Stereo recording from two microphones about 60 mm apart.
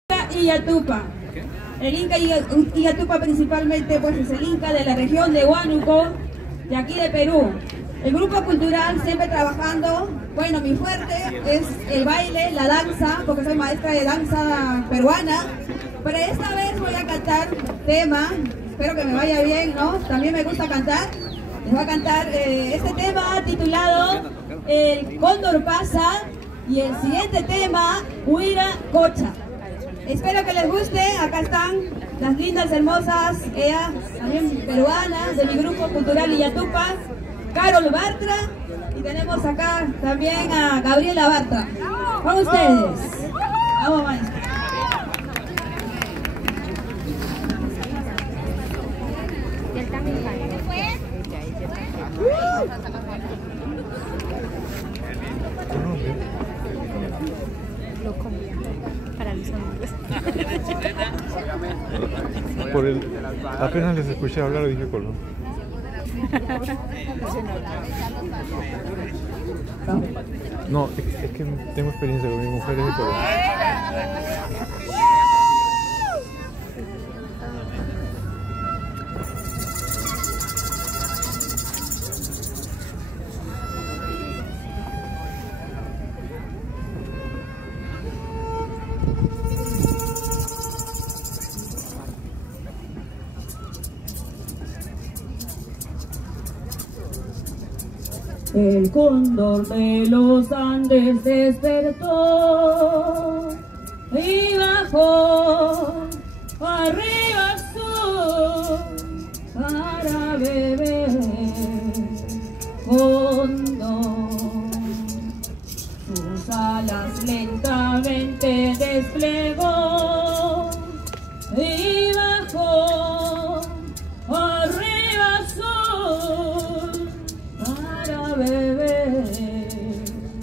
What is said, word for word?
Y Yatupa. El Inca y Yatupa principalmente pues es el Inca de la región de Huánuco, de aquí de Perú. El grupo cultural siempre trabajando, bueno, mi fuerte es el baile, la danza, porque soy maestra de danza peruana, pero esta vez voy a cantar tema, espero que me vaya bien, ¿no? También me gusta cantar, les voy a cantar eh, este tema titulado El Cóndor Pasa y el siguiente tema, Huiracocha. Espero que les guste, acá están las lindas, hermosas, ellas también peruanas, de mi grupo cultural Yatupa, Carol Bartra, y tenemos acá también a Gabriela Bartra. Con ustedes. Vamos, maestro. Lo comía paralizándolos. Por el, apenas les escuché hablar dije Colón. No, es, es que tengo experiencia con mi mujer es de Colón. El cóndor de los Andes despertó y bajó arriba sur para beber cóndor. Sus alas lentamente desplegó y bajó arriba sur para beber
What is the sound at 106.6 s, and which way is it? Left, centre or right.
Female singing, left.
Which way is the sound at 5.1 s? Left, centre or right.
Left.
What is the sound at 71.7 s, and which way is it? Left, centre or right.
Speech, left.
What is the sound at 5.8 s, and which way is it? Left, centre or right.
A woman's voice, left.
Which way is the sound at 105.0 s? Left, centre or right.
Left.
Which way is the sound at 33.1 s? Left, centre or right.
Left.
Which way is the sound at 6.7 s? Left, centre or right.
Left.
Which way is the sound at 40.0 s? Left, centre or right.
Left.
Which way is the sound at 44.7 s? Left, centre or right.
Left.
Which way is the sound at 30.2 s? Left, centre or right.
Left.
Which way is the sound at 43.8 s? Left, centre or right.
Left.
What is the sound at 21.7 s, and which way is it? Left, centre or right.
A woman's voice, left.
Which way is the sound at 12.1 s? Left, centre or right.
Left.